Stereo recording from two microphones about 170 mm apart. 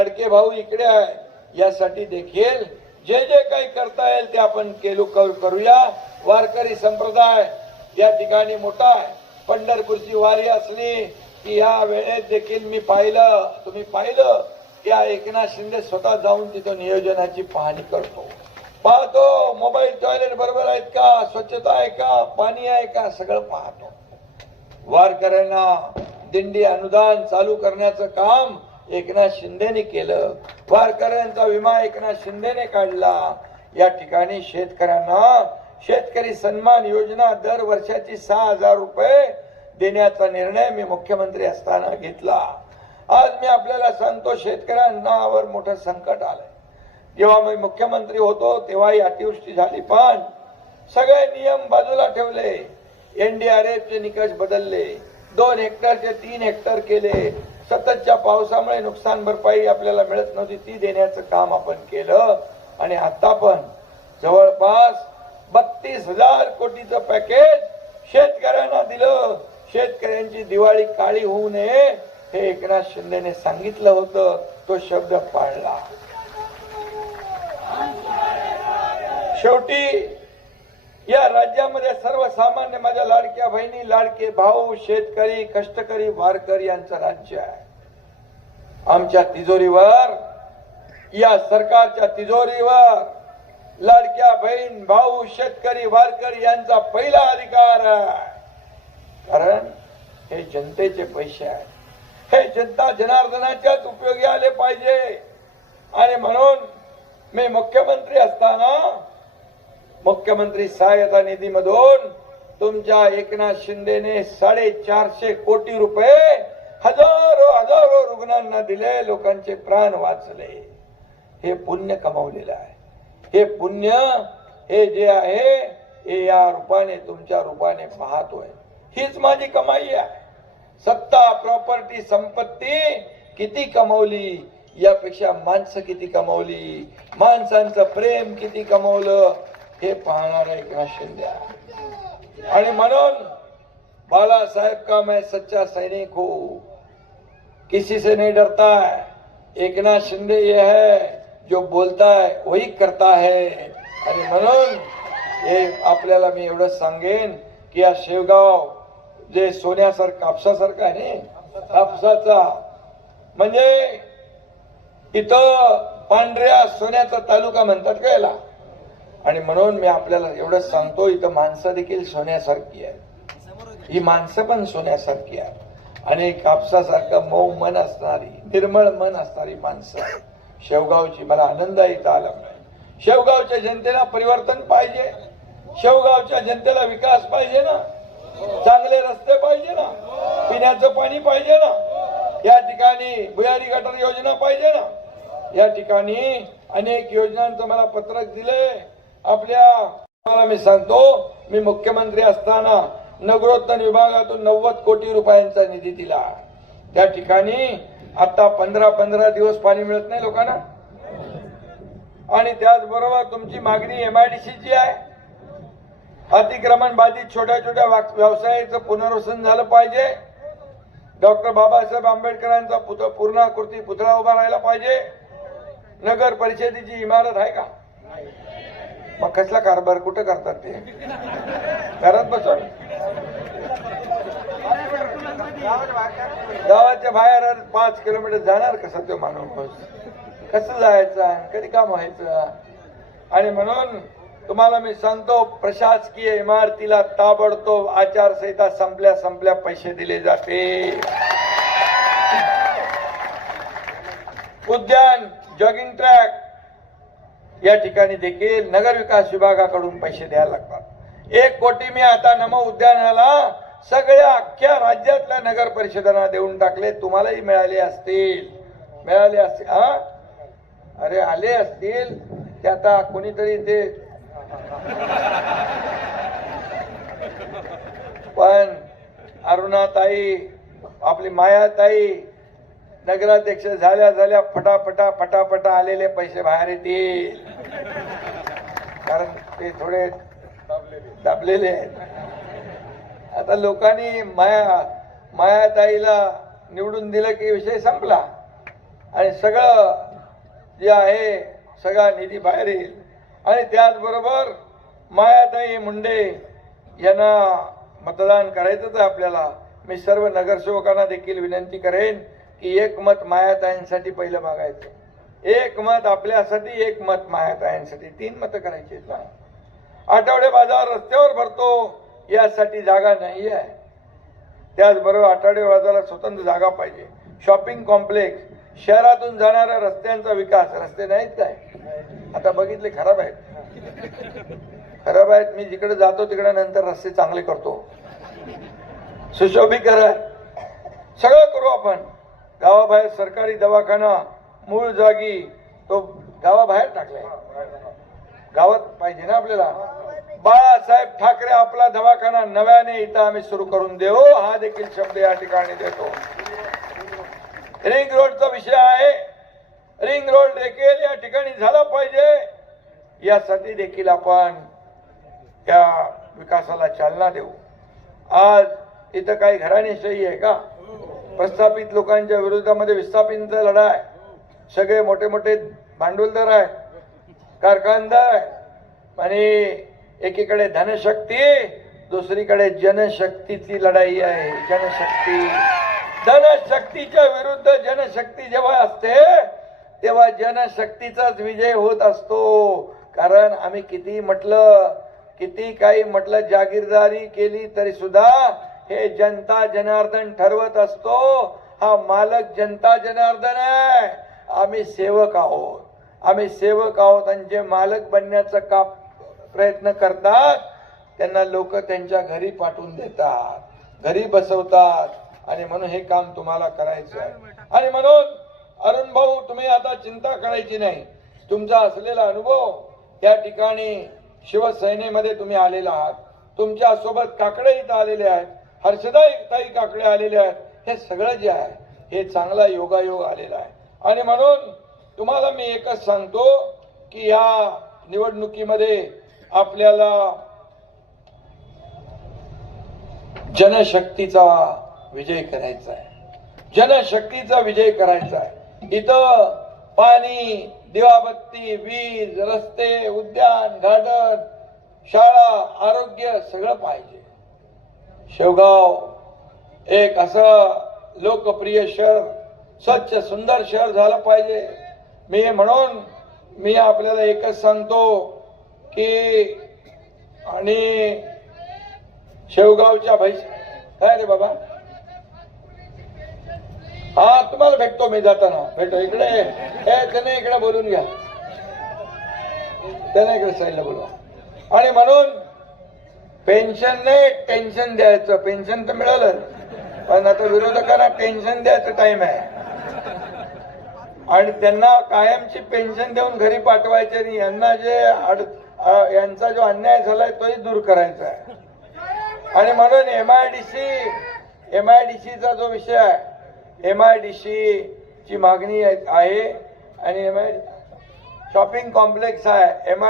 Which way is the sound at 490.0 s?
40° right (ahead or behind).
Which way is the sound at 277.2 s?
40° right (ahead or behind).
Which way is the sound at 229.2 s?
40° right (ahead or behind).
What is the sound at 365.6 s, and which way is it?
A man's voice, 40° right (ahead or behind).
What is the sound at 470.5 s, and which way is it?
A man's voice, 40° right (ahead or behind).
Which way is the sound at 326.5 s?
45° right (ahead or behind).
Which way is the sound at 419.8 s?
40° right (ahead or behind).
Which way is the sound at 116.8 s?
40° right (ahead or behind).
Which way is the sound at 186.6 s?
40° right (ahead or behind).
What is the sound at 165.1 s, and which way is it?
A man's voice, 45° right (ahead or behind).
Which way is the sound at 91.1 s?
40° right (ahead or behind).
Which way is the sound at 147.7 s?
40° right (ahead or behind).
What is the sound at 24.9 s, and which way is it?
A man's voice, 40° right (ahead or behind).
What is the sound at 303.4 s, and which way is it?
A man's voice, 40° right (ahead or behind).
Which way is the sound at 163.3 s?
40° right (ahead or behind).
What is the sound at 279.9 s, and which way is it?
A man's voice, 40° right (ahead or behind).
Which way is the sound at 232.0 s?
40° right (ahead or behind).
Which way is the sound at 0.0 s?
30° right (ahead or behind).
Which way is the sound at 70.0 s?
40° right (ahead or behind).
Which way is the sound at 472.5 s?
40° right (ahead or behind).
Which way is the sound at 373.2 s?
40° right (ahead or behind).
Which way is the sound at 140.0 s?
45° right (ahead or behind).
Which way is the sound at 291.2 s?
40° right (ahead or behind).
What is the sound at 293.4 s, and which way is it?
A man's voice, 40° right (ahead or behind).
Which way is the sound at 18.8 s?
35° right (ahead or behind).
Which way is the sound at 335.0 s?
40° right (ahead or behind).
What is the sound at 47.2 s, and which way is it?
A man's voice, 40° right (ahead or behind).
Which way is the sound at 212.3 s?
40° right (ahead or behind).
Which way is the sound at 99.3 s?
40° right (ahead or behind).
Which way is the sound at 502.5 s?
40° right (ahead or behind).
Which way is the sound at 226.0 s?
40° right (ahead or behind).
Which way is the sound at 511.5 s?
35° right (ahead or behind).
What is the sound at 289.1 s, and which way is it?
A man's voice, 40° right (ahead or behind).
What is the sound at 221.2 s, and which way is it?
A man's voice, 40° right (ahead or behind).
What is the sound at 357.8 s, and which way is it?
A man's voice, 40° right (ahead or behind).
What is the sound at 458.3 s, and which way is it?
A man's voice, 40° right (ahead or behind).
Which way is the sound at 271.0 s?
40° right (ahead or behind).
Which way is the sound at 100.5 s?
40° right (ahead or behind).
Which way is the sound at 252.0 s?
55° right (ahead or behind).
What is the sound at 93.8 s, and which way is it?
A man's voice, 40° right (ahead or behind).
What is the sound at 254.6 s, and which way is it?
A man's voice, 40° right (ahead or behind).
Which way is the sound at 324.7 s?
40° right (ahead or behind).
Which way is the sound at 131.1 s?
50° right (ahead or behind).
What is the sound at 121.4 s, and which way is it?
A man's voice, 35° right (ahead or behind).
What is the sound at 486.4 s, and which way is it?
A man's voice, 40° right (ahead or behind).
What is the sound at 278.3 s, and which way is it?
A man's voice, 40° right (ahead or behind).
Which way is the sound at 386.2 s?
35° right (ahead or behind).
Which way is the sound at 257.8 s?
40° right (ahead or behind).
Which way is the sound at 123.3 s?
35° right (ahead or behind).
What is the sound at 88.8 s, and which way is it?
A man's voice, 40° right (ahead or behind).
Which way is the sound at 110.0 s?
40° right (ahead or behind).